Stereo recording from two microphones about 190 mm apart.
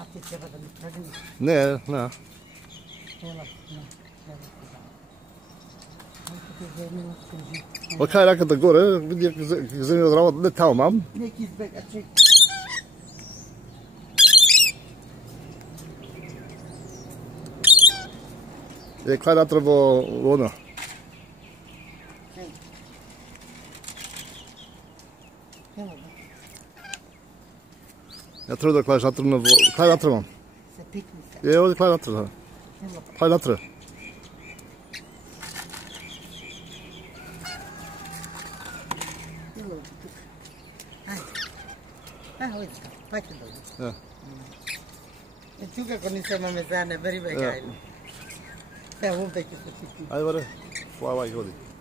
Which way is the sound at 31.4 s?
15° right (ahead or behind).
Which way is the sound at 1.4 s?
Centre (ahead or behind).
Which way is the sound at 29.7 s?
15° right (ahead or behind).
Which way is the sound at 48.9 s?
55° right (ahead or behind).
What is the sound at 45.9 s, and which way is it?
Speech, 60° right (ahead or behind).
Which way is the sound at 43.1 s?
60° right (ahead or behind).